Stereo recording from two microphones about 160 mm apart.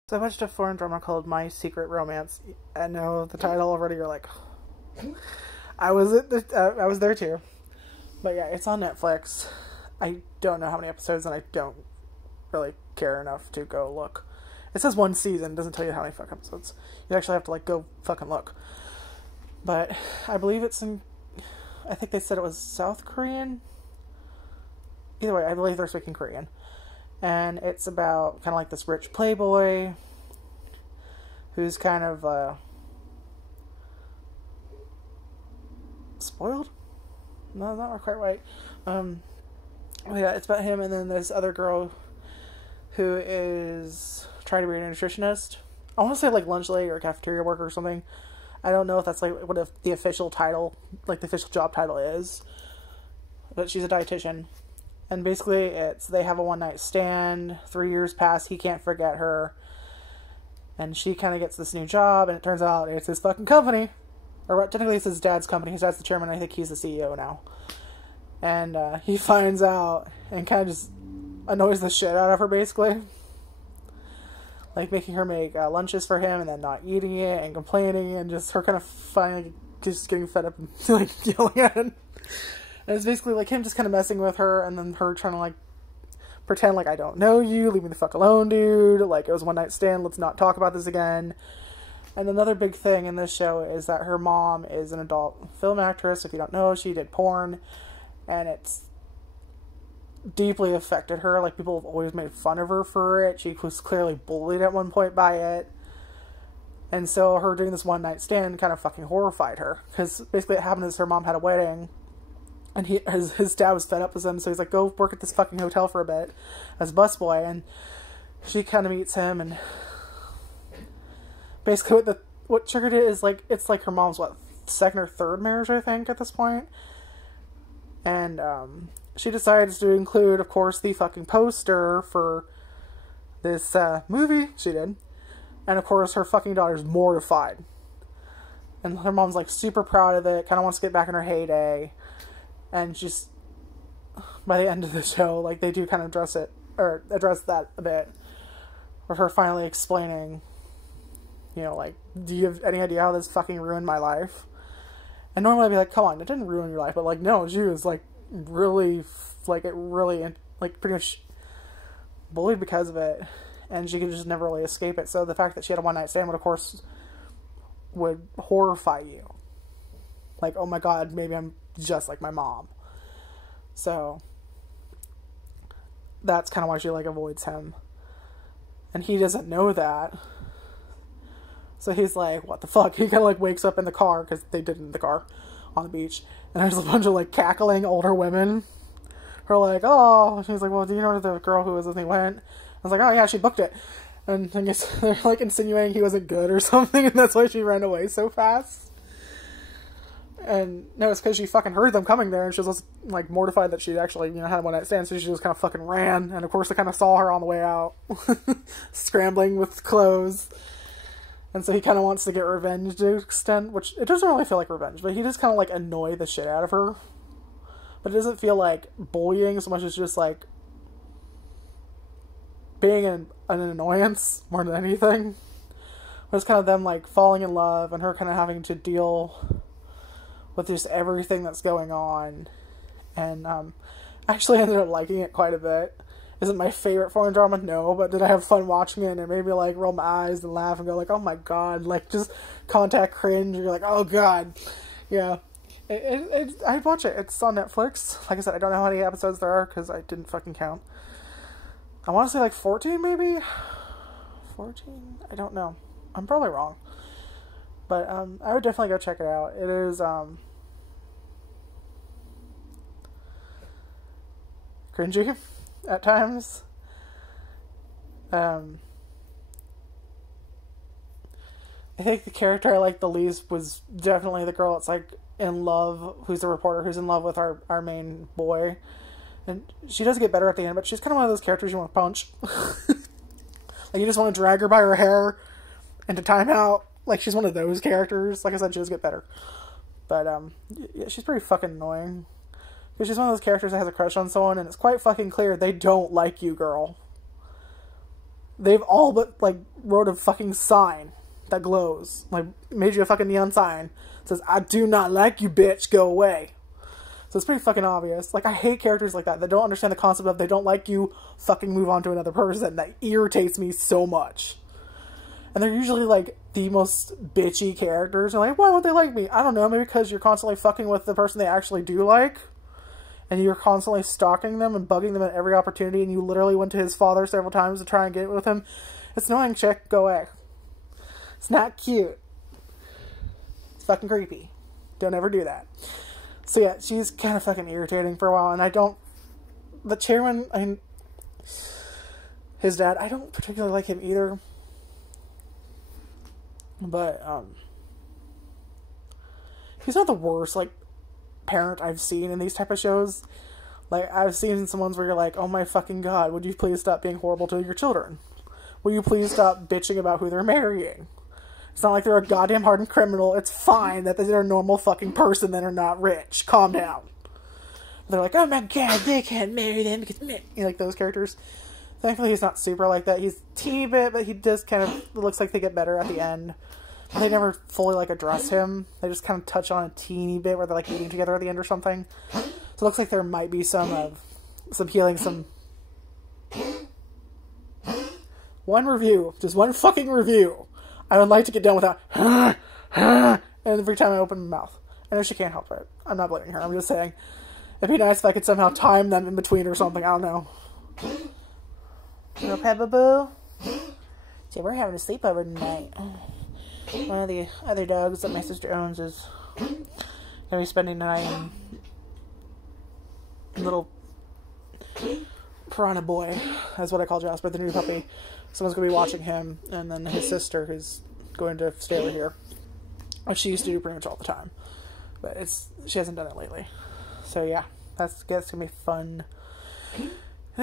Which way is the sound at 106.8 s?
35° right (ahead or behind).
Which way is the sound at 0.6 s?
25° right (ahead or behind).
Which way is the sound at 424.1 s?
25° right (ahead or behind).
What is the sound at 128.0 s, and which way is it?
Speech, 30° right (ahead or behind).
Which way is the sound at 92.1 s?
35° right (ahead or behind).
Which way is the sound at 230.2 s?
35° right (ahead or behind).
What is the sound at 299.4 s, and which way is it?
A woman's voice, 30° right (ahead or behind).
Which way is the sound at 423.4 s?
35° right (ahead or behind).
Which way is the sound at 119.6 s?
30° right (ahead or behind).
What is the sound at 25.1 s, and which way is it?
Speech, 35° right (ahead or behind).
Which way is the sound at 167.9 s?
25° right (ahead or behind).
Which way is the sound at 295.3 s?
30° right (ahead or behind).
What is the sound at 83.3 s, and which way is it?
Speech, 20° right (ahead or behind).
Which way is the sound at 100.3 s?
35° right (ahead or behind).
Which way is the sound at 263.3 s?
30° right (ahead or behind).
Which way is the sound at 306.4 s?
20° right (ahead or behind).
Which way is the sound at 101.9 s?
30° right (ahead or behind).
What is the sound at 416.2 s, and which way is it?
Speech, 35° right (ahead or behind).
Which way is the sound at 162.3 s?
30° right (ahead or behind).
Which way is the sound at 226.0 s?
35° right (ahead or behind).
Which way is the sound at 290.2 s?
30° right (ahead or behind).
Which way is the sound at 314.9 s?
25° right (ahead or behind).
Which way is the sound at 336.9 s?
40° right (ahead or behind).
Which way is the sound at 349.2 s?
25° right (ahead or behind).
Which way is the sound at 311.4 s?
15° right (ahead or behind).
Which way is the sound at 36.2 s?
40° right (ahead or behind).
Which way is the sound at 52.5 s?
20° right (ahead or behind).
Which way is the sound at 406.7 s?
35° right (ahead or behind).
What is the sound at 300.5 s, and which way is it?
A woman's voice, 30° right (ahead or behind).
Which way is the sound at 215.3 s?
25° right (ahead or behind).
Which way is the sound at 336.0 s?
30° right (ahead or behind).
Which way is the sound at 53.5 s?
40° right (ahead or behind).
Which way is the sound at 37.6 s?
40° right (ahead or behind).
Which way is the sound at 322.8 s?
20° right (ahead or behind).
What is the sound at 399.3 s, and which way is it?
Speech, 25° right (ahead or behind).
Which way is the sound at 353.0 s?
15° right (ahead or behind).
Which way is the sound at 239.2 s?
25° right (ahead or behind).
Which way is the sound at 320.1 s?
35° right (ahead or behind).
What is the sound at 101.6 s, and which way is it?
Speech, 15° right (ahead or behind).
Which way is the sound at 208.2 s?
30° right (ahead or behind).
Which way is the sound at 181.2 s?
30° right (ahead or behind).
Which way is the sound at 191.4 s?
30° right (ahead or behind).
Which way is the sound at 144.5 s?
30° right (ahead or behind).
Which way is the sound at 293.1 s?
35° right (ahead or behind).